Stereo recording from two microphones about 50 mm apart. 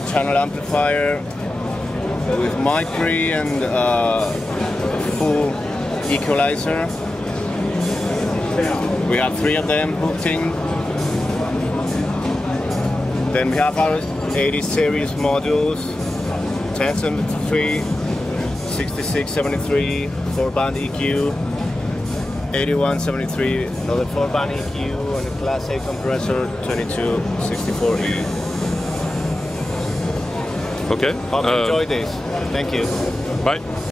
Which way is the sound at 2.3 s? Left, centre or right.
Left.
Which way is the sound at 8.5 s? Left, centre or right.
Left.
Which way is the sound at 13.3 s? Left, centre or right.
Left.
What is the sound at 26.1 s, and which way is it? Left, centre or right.
Speech, centre.